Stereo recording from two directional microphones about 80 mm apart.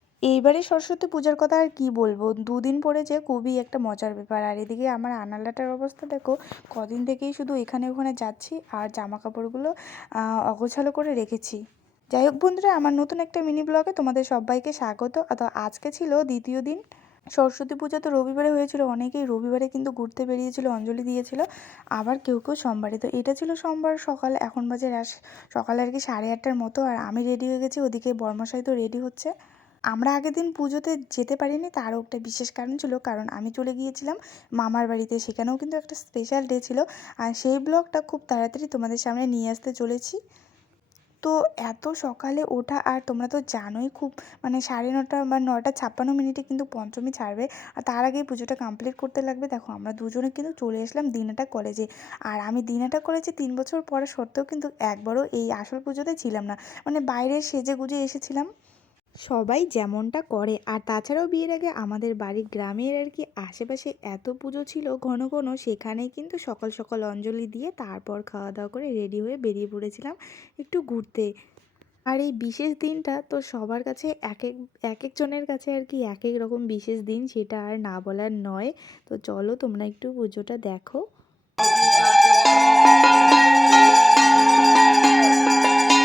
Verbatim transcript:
এইবারে সরস্বতী পূজার কথা আর কি বলবো, দুদিন পড়েছে খুবই একটা মজার ব্যাপার। আর এদিকে আমার আনালাটার অবস্থা দেখো, কদিন থেকেই শুধু এখানে ওখানে যাচ্ছি আর জামা কাপড়গুলো অগোছালো করে রেখেছি। যাই হোক বন্ধুরা, আমার নতুন একটা মিনি ব্লগে তোমাদের সবাইকে স্বাগত। তো আজকে ছিল দ্বিতীয় দিন সরস্বতী পূজা, তো রবিবারে হয়েছিল। অনেকেই রবিবারে কিন্তু ঘুরতে বেরিয়েছিল, অঞ্জলি দিয়েছিল, আবার কেউ কেউ সোমবারে। তো এটা ছিল সোমবার সকাল, এখন বাজে সকালে আর কি সাড়ে আটটার মতো। আর আমি রেডি হয়ে গেছি, ওদিকে বর্মশাই তো রেডি হচ্ছে। আমরা আগের দিন পুজোতে যেতে পারিনি, তারও একটা বিশেষ কারণ ছিল, কারণ আমি চলে গিয়েছিলাম মামার বাড়িতে। সেখানেও কিন্তু একটা স্পেশাল ডে ছিল, আর সেই ব্লগটা খুব তাড়াতাড়ি তোমাদের সামনে নিয়ে আসতে চলেছি। তো এত সকালে ওঠা, আর তোমরা তো জানোই খুব মানে সাড়ে নটা বা নটা ছাপ্পান্ন মিনিটে কিন্তু পঞ্চমী ছাড়বে, আর তার আগেই পুজোটা কমপ্লিট করতে লাগবে। দেখো আমরা দুজনে কিন্তু চলে আসলাম দিনহাটা কলেজে। আর আমি দিনহাটা কলেজে তিন বছর পরে সত্ত্বেও কিন্তু একবারও এই আসল পুজোতে ছিলাম না, মানে বাইরে সেজে গুজে এসেছিলাম, সবাই যেমনটা করে। আর তাছাড়াও বিয়ের আগে আমাদের বাড়ির গ্রামের আর কি আশেপাশে এত পুজো ছিল ঘন ঘন, সেখানেই কিন্তু সকাল সকাল অঞ্জলি দিয়ে তারপর খাওয়া দাওয়া করে রেডি হয়ে বেরিয়ে পড়েছিলাম একটু ঘুরতে। আর এই বিশেষ দিনটা তো সবার কাছে এক এক এক একজনের কাছে আর কি এক এক রকম বিশেষ দিন, সেটা আর না বলার নয়। তো চলো তোমরা একটু পুজোটা দেখো।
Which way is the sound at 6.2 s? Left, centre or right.
Centre.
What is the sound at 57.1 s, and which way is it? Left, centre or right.
Speech, left.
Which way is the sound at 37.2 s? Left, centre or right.
Left.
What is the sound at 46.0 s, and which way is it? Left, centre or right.
Speech, left.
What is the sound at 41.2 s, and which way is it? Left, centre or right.
A woman's voice, left.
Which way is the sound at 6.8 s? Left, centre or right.
Left.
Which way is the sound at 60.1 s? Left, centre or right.
Left.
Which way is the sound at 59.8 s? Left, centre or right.
Left.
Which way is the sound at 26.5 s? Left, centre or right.
Left.